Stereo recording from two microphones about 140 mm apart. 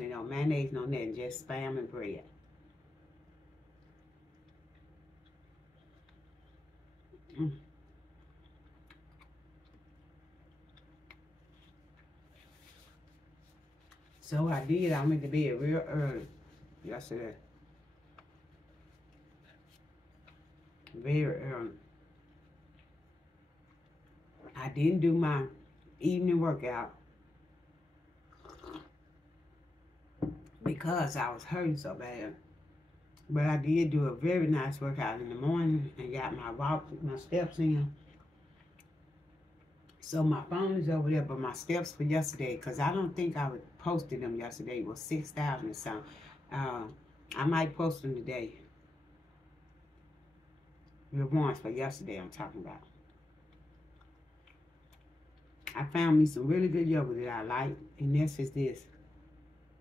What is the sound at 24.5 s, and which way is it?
Speech, centre (ahead or behind).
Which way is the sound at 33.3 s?
5° left (ahead or behind).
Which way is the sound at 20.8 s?
5° left (ahead or behind).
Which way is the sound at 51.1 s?
5° left (ahead or behind).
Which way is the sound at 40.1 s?
5° right (ahead or behind).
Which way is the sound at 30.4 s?
Centre (ahead or behind).